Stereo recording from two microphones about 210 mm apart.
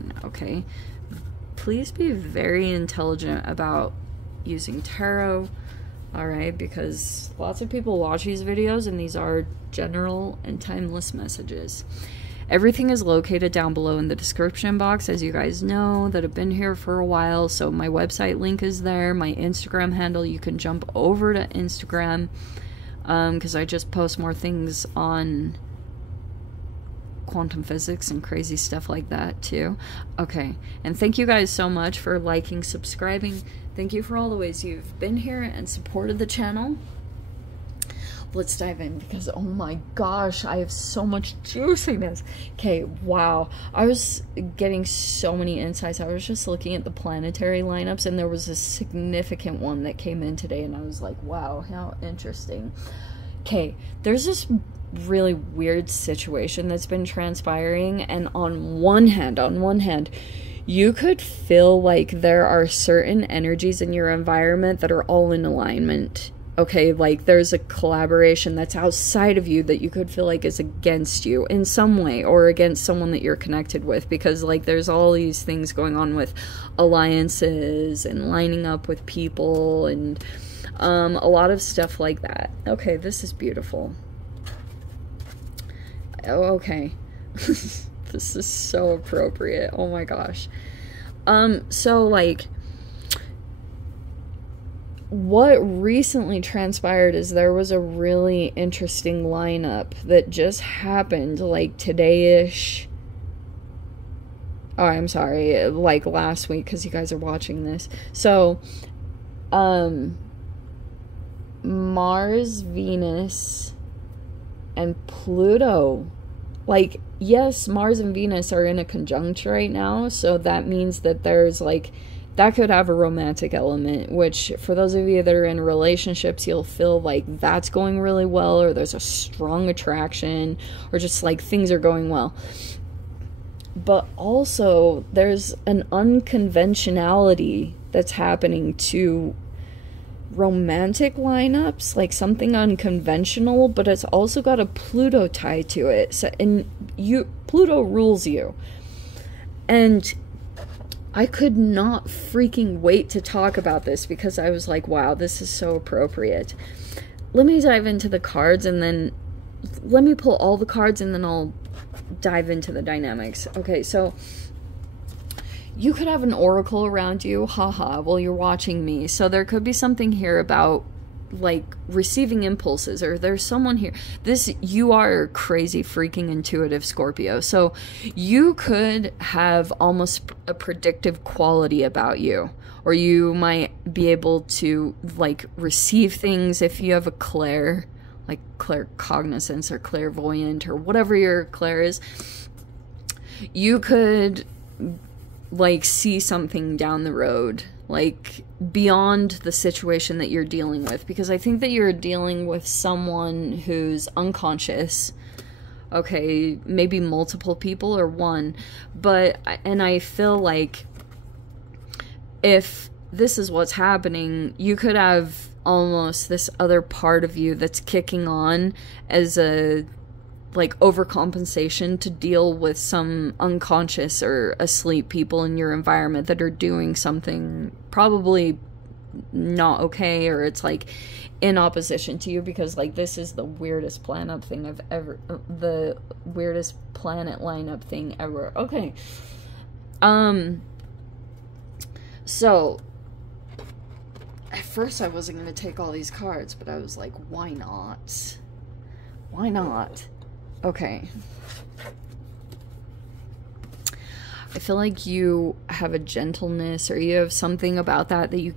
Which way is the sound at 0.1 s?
60° right (ahead or behind).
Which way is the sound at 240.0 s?
55° right (ahead or behind).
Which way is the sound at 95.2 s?
35° right (ahead or behind).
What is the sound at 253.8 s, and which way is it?
Speech, 55° right (ahead or behind).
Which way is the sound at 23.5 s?
55° right (ahead or behind).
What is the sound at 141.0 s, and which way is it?
A woman's voice, 35° right (ahead or behind).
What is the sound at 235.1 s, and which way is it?
Speech, 20° right (ahead or behind).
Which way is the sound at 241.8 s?
50° right (ahead or behind).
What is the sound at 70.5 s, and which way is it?
Speech, 50° right (ahead or behind).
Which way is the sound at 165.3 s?
35° right (ahead or behind).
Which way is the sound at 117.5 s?
25° right (ahead or behind).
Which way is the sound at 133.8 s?
35° right (ahead or behind).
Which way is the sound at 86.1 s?
50° right (ahead or behind).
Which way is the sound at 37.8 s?
50° right (ahead or behind).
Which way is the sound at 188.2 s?
55° right (ahead or behind).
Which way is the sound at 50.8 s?
15° right (ahead or behind).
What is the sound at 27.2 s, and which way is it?
Speech, 55° right (ahead or behind).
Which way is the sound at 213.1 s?
55° right (ahead or behind).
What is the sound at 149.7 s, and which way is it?
A woman's voice, 45° right (ahead or behind).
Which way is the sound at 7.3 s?
30° right (ahead or behind).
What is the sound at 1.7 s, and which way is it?
A woman's voice, 60° right (ahead or behind).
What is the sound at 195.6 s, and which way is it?
A woman's voice, 55° right (ahead or behind).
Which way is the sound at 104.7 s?
35° right (ahead or behind).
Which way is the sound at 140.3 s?
35° right (ahead or behind).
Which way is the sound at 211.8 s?
55° right (ahead or behind).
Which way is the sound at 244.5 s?
50° right (ahead or behind).